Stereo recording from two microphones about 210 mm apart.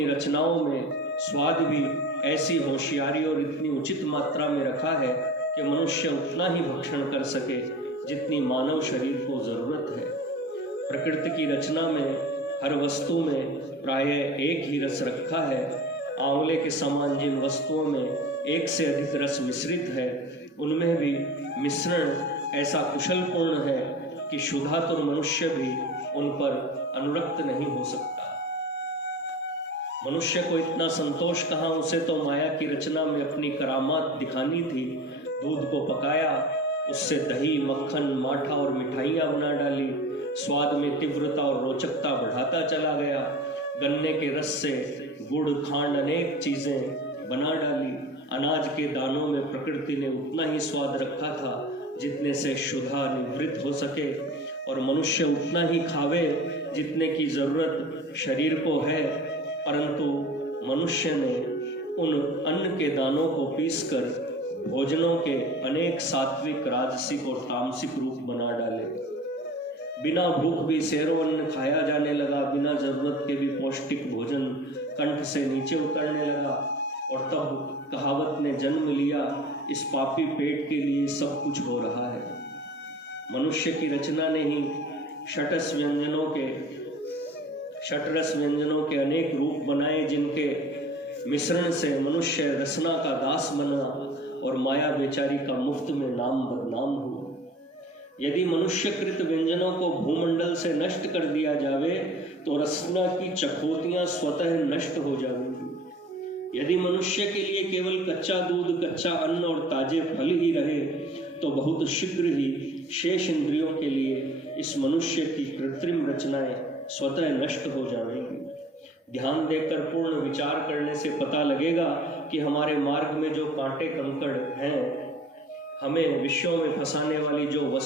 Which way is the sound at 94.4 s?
55° left (ahead or behind).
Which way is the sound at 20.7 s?
55° left (ahead or behind).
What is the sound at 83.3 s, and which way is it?
Speech, 55° left (ahead or behind).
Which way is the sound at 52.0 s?
55° left (ahead or behind).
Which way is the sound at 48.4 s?
55° left (ahead or behind).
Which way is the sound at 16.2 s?
60° left (ahead or behind).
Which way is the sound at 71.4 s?
55° left (ahead or behind).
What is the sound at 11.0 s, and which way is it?
A man's voice, 55° left (ahead or behind).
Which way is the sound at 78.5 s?
55° left (ahead or behind).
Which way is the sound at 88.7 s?
55° left (ahead or behind).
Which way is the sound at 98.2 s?
35° left (ahead or behind).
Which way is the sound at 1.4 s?
55° left (ahead or behind).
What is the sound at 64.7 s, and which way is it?
Speech, 55° left (ahead or behind).